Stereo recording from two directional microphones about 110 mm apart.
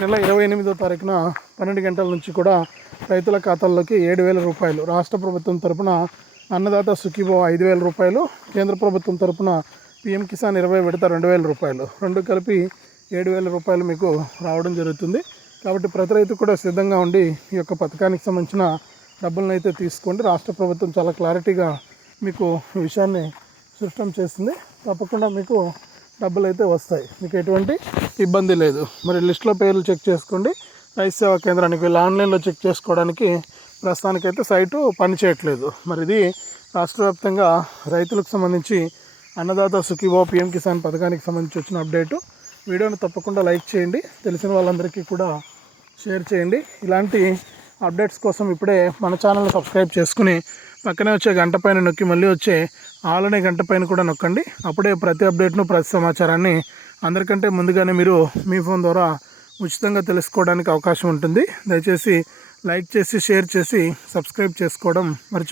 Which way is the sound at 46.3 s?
10° right (ahead or behind).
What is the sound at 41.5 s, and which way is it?
Speech, 10° right (ahead or behind).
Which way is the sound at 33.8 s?
30° left (ahead or behind).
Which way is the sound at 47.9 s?
20° right (ahead or behind).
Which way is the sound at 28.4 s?
10° right (ahead or behind).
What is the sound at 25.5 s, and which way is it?
Speech, 45° right (ahead or behind).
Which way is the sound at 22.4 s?
25° right (ahead or behind).